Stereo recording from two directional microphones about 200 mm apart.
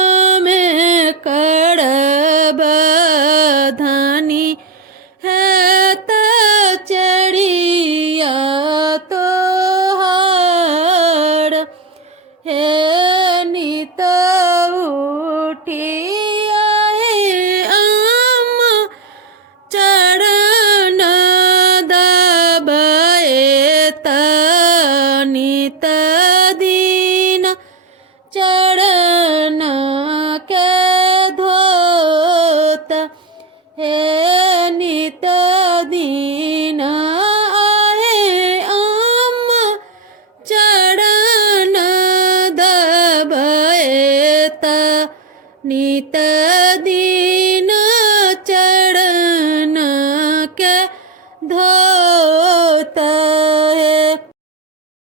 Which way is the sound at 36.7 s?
30° right (ahead or behind).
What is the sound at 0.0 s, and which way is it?
Music, 35° right (ahead or behind).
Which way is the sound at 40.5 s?
45° right (ahead or behind).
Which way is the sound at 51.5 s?
40° right (ahead or behind).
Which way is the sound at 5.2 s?
45° right (ahead or behind).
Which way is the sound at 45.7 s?
45° right (ahead or behind).